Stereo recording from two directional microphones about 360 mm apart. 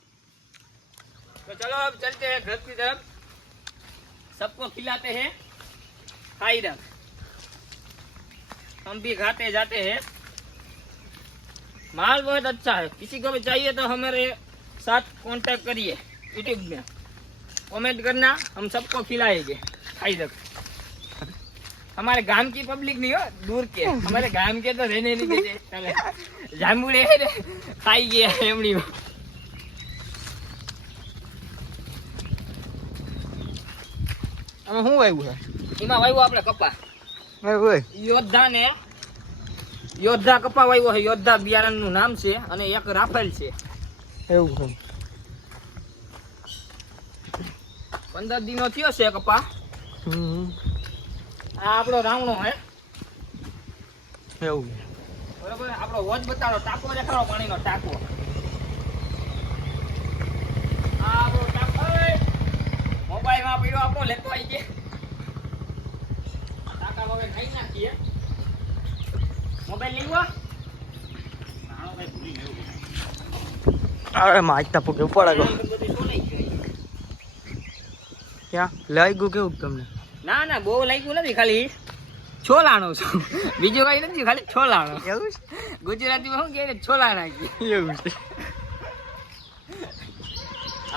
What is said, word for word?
तो चलो अब चलते हैं घर की तरफ, सबको खिलाते हैं, खाई रख, हम भी खाते जाते हैं। माल बहुत अच्छा है, किसी को भी चाहिए तो हमारे साथ कांटेक्ट करिए, यूट्यूब में कमेंट करना, हम सबको खिलाएंगे। खाई रख, हमारे गांव की पब्लिक नहीं हो, दूर के, हमारे गांव के तो रहने नहीं देते। जामुड़े खाई गया एमड़ी में। આમાં શું વાવ્યું છે? એમાં વાવ્યું આપણે કપા. યોદ્ધા ને યોદ્ધા કપા વાવ્યો છે. યોદ્ધા બિયારણનું નામ છે અને એક રાફેલ છે. એવું છે. પંદર દિનો થયો છે કપા. આ આપણો રાવણો હે. એવું બરોબર. આપણો વોચ બતાડો, ટાંકો દેખાડો, પાણીનો ટાંકો. આ આપણો ટાંકો મોબાઈલ માં પડ્યો, આપણો લેતો આવી ગયા. ટાંકા વગર ખાઈ નાખીએ. મોબાઈલ લેવો અરે માજતા પગે ઉપર આગળ ક્યાં લાગ્યું કેવું તમને? ના ના બહુ લાગ્યું નથી, ખાલી છોલાણો છું, બીજું કઈ નથી, ખાલી છોલાણો. એવું છે? ગુજરાતીમાં શું કહે? છોલાણા. એવું છે.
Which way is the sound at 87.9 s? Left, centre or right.
Centre.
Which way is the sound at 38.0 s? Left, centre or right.
Left.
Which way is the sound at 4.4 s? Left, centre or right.
Centre.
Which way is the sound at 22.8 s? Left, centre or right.
Centre.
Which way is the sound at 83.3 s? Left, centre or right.
Centre.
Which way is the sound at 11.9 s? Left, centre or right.
Centre.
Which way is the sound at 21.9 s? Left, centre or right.
Centre.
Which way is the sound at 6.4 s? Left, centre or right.
Centre.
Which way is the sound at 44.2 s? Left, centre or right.
Left.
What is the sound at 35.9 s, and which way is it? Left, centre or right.
Speech, centre.